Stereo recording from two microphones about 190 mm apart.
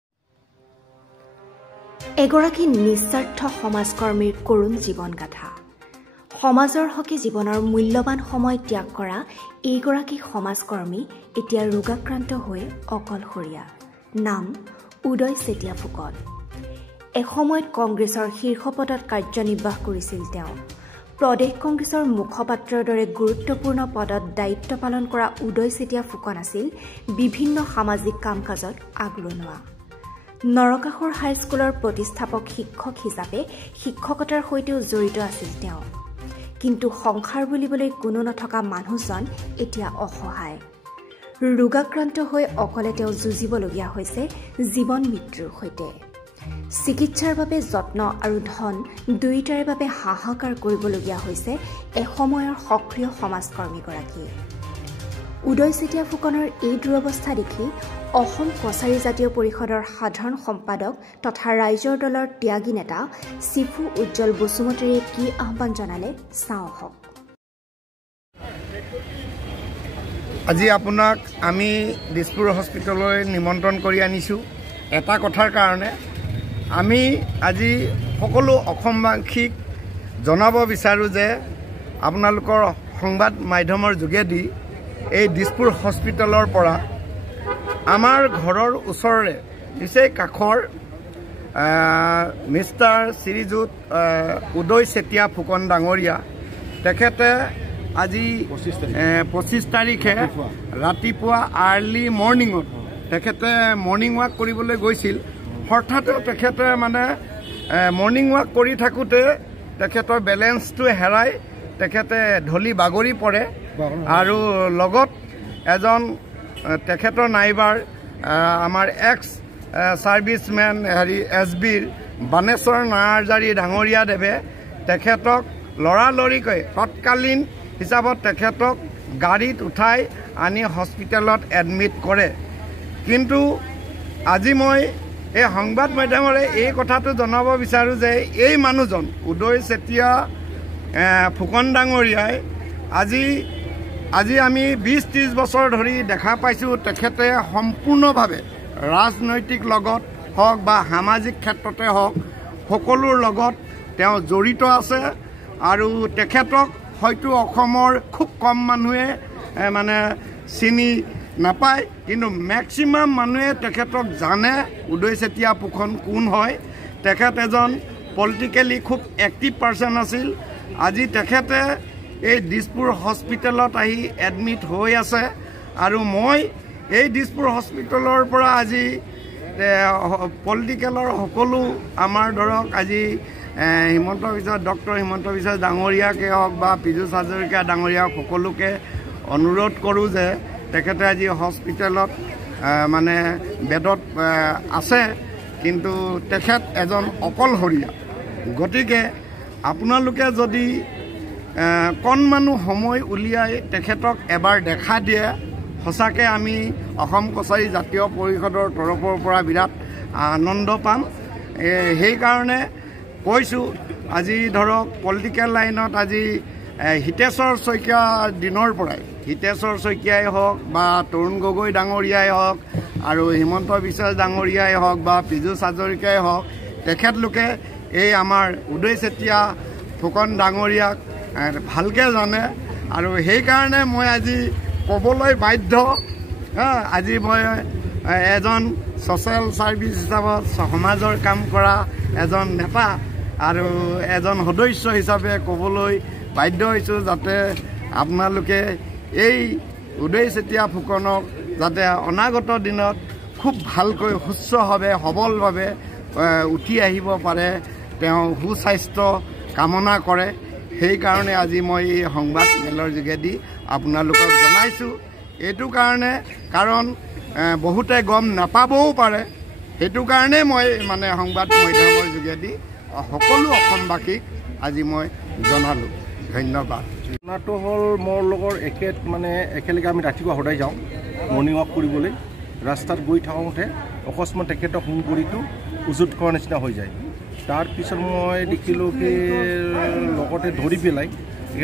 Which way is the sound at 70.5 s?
5° left (ahead or behind).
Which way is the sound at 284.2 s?
5° left (ahead or behind).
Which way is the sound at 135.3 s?
5° left (ahead or behind).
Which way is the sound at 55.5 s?
15° left (ahead or behind).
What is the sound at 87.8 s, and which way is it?
Speech, 5° left (ahead or behind).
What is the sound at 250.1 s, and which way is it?
Speech, 10° left (ahead or behind).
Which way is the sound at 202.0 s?
Centre (ahead or behind).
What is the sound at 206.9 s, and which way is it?
Speech, 5° left (ahead or behind).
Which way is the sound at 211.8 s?
Centre (ahead or behind).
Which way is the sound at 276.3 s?
5° left (ahead or behind).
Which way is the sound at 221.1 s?
10° left (ahead or behind).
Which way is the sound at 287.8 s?
15° left (ahead or behind).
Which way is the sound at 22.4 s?
10° left (ahead or behind).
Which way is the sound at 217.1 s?
Centre (ahead or behind).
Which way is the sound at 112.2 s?
10° left (ahead or behind).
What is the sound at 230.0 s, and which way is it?
A man's voice, 5° left (ahead or behind).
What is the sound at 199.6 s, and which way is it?
Speech, 5° left (ahead or behind).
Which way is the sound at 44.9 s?
15° left (ahead or behind).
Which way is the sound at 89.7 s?
10° left (ahead or behind).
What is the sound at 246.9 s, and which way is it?
Speech, 10° left (ahead or behind).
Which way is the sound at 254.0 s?
10° left (ahead or behind).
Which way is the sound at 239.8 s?
10° left (ahead or behind).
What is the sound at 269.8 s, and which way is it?
Speech, 10° left (ahead or behind).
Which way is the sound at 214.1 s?
Centre (ahead or behind).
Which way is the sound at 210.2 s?
Centre (ahead or behind).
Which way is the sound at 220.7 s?
25° left (ahead or behind).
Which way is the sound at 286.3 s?
10° left (ahead or behind).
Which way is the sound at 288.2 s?
5° left (ahead or behind).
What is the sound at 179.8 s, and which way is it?
A man's voice, centre (ahead or behind).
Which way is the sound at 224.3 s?
10° left (ahead or behind).